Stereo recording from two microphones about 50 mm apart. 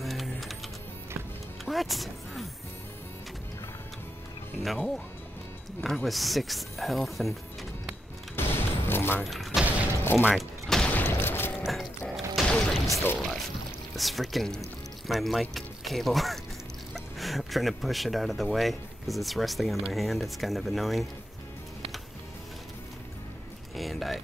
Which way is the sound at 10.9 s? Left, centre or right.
Left.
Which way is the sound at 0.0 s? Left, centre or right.
Centre.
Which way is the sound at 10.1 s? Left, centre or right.
Left.